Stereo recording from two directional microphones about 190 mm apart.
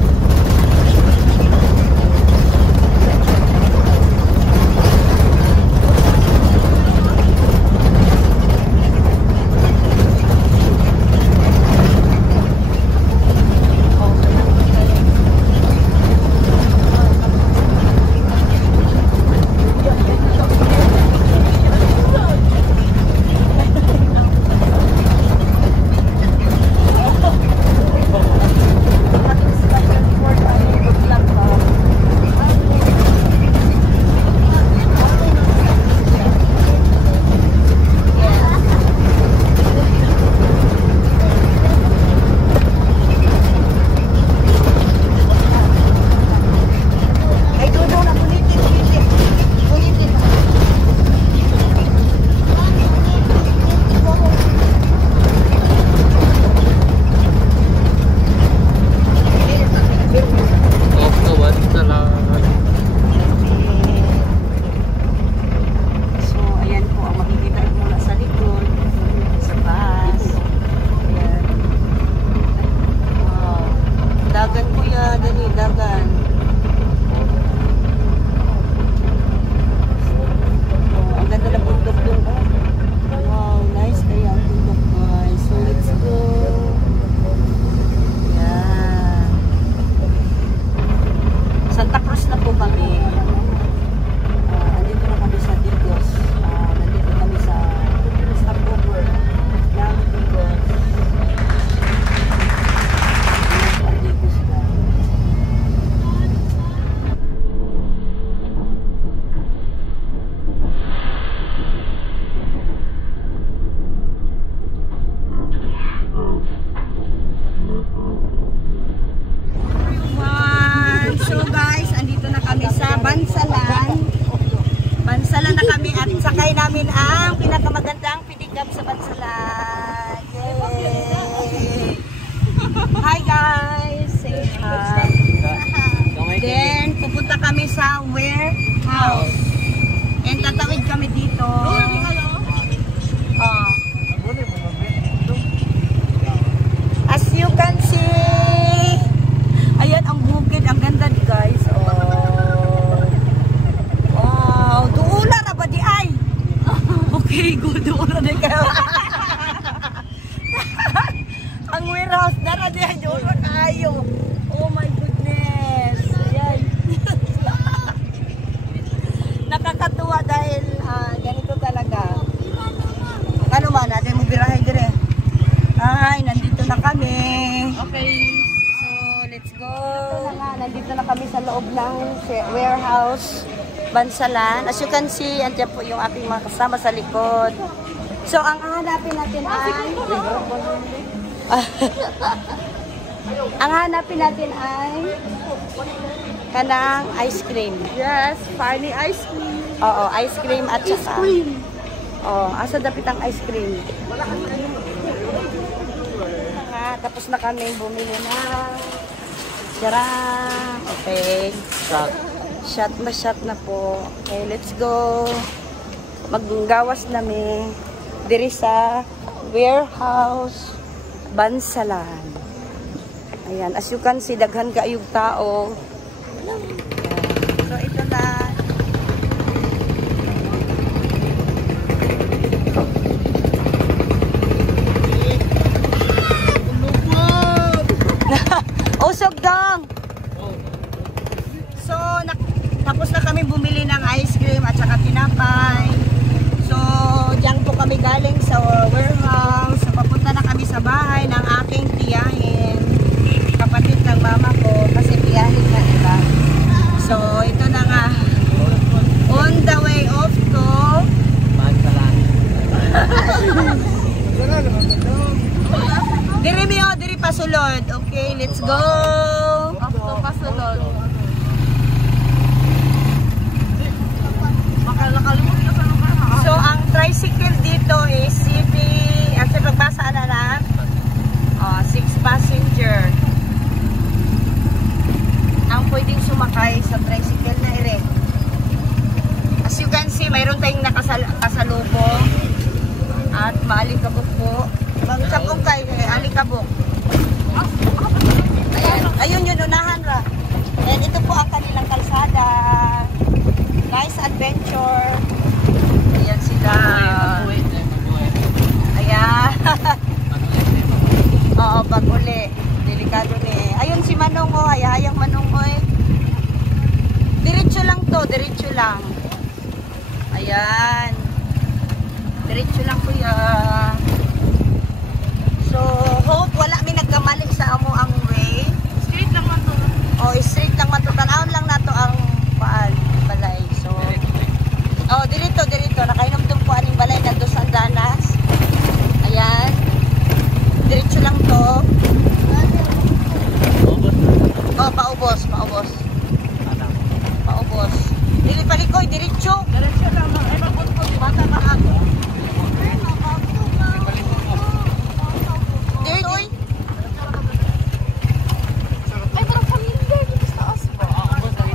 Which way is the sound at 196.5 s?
Centre (ahead or behind).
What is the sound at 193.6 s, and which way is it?
A woman's voice, 5° right (ahead or behind).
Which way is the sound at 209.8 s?
15° left (ahead or behind).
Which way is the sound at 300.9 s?
30° left (ahead or behind).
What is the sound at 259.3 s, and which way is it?
Vehicle, centre (ahead or behind).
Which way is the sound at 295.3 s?
15° left (ahead or behind).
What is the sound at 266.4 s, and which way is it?
Vehicle, 5° left (ahead or behind).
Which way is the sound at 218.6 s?
5° right (ahead or behind).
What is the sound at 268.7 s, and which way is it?
Female singing, centre (ahead or behind).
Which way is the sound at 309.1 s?
5° left (ahead or behind).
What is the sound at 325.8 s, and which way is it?
Vehicle, 30° left (ahead or behind).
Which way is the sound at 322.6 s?
5° left (ahead or behind).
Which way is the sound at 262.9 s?
Centre (ahead or behind).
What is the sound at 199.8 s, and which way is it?
A woman's voice, centre (ahead or behind).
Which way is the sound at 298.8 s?
30° left (ahead or behind).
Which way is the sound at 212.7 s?
Centre (ahead or behind).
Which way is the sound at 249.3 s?
20° right (ahead or behind).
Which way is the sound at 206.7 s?
5° right (ahead or behind).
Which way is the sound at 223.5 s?
15° right (ahead or behind).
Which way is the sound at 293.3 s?
5° left (ahead or behind).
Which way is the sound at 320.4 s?
20° left (ahead or behind).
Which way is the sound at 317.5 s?
25° left (ahead or behind).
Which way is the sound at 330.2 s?
15° left (ahead or behind).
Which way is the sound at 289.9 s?
10° left (ahead or behind).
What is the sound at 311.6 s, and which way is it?
Speech, 20° left (ahead or behind).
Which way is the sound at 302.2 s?
45° left (ahead or behind).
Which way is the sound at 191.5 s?
Centre (ahead or behind).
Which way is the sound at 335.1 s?
25° left (ahead or behind).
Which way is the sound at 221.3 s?
5° right (ahead or behind).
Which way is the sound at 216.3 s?
5° right (ahead or behind).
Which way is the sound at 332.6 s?
15° left (ahead or behind).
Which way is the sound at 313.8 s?
10° left (ahead or behind).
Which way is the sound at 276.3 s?
10° left (ahead or behind).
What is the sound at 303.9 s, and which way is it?
Speech, 40° left (ahead or behind).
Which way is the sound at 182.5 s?
Centre (ahead or behind).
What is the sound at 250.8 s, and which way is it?
Vehicle, centre (ahead or behind).